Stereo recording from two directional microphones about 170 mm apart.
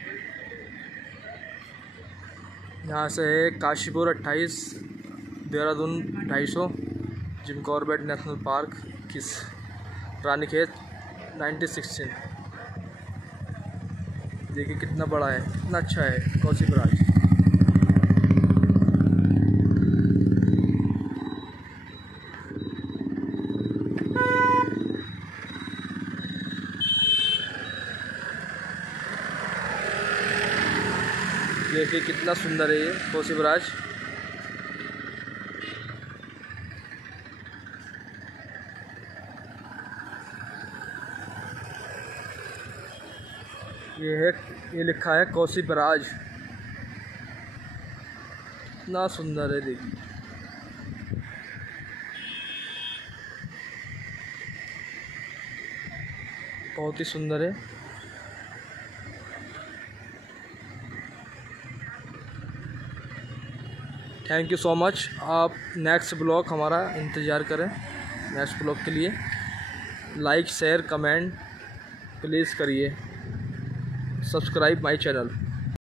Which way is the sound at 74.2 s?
10° right (ahead or behind).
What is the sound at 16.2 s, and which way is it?
Speech, 60° right (ahead or behind).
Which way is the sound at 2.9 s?
5° right (ahead or behind).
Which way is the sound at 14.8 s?
5° right (ahead or behind).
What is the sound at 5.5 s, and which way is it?
Speech, centre (ahead or behind).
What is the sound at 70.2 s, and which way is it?
Speech, 5° right (ahead or behind).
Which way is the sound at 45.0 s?
10° right (ahead or behind).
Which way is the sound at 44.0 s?
20° left (ahead or behind).